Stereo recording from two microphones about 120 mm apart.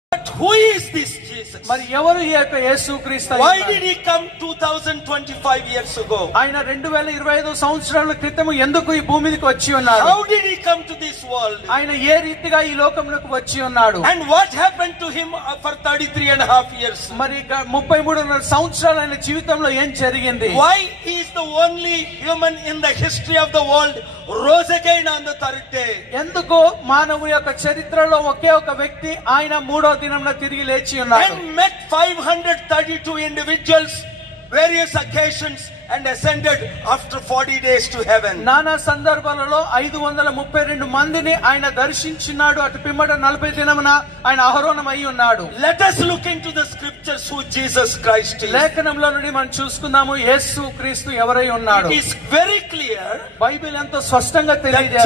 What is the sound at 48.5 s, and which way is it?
A man's voice, 15° left (ahead or behind).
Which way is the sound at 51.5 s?
15° left (ahead or behind).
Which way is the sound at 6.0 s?
20° left (ahead or behind).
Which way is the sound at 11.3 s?
15° left (ahead or behind).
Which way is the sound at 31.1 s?
15° left (ahead or behind).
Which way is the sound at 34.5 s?
15° left (ahead or behind).